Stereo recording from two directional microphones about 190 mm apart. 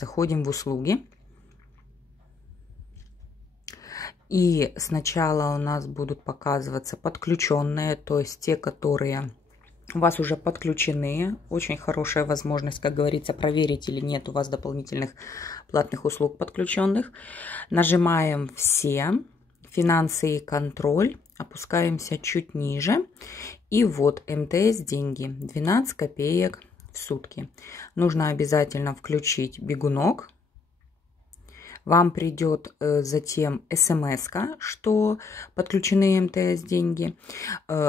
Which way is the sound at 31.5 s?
15° left (ahead or behind).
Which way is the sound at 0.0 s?
15° left (ahead or behind).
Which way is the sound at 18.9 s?
10° left (ahead or behind).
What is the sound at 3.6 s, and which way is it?
Speech, 20° left (ahead or behind).